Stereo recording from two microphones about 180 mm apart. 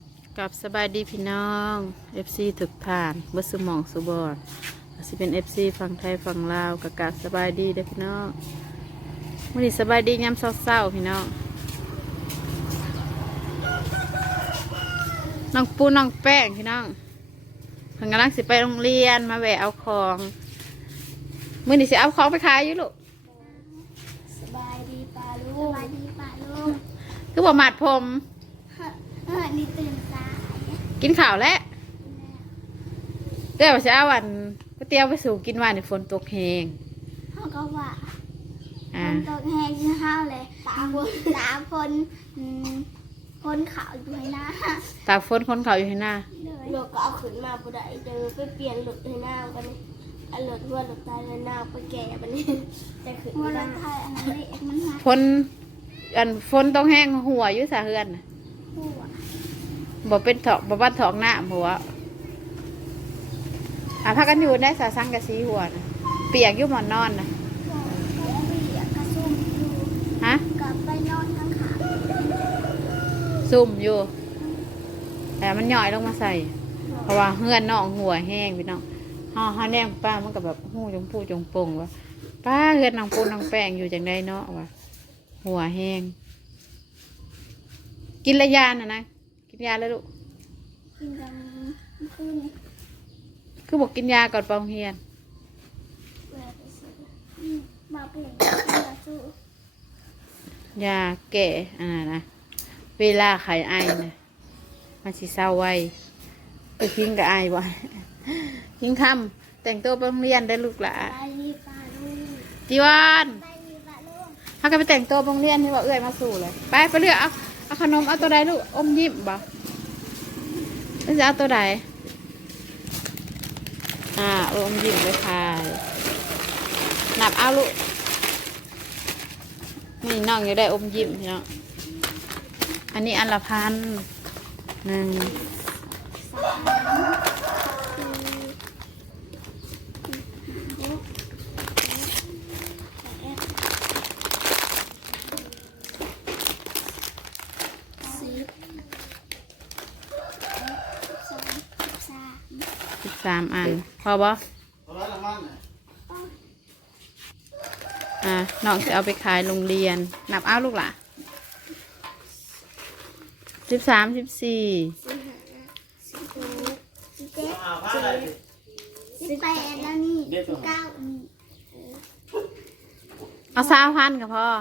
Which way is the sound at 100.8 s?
5° right (ahead or behind).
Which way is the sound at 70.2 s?
Centre (ahead or behind).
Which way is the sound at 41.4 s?
Centre (ahead or behind).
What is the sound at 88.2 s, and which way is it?
A woman's voice, 5° right (ahead or behind).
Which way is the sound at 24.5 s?
35° right (ahead or behind).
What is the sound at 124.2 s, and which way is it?
A woman's voice, 5° right (ahead or behind).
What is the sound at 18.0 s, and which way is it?
A woman's voice, centre (ahead or behind).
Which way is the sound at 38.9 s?
5° right (ahead or behind).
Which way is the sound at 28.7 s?
Centre (ahead or behind).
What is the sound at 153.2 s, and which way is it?
Speech, 5° right (ahead or behind).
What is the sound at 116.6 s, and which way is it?
A woman's voice, centre (ahead or behind).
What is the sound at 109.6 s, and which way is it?
A woman's voice, 20° right (ahead or behind).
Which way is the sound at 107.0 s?
15° right (ahead or behind).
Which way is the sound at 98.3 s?
90° right.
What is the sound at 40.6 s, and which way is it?
A woman's voice, 30° right (ahead or behind).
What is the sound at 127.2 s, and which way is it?
Speech, centre (ahead or behind).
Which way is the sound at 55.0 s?
Centre (ahead or behind).